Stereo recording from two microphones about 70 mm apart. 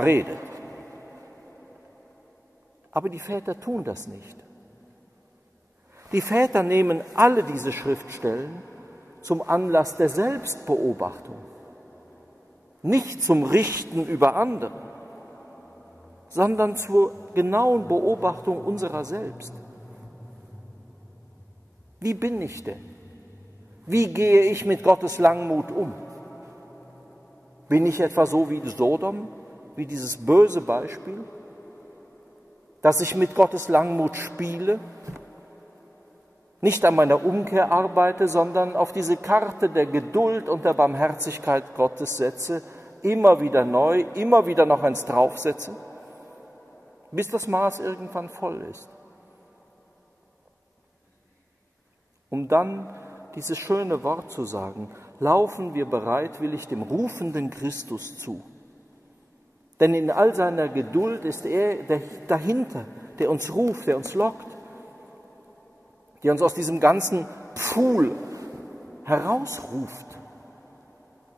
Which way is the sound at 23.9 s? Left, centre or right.
Right.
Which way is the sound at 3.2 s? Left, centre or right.
Right.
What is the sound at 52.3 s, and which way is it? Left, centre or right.
A man's voice, right.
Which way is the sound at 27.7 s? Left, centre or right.
Right.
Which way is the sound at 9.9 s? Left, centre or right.
Right.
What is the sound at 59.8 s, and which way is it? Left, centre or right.
A man's voice, right.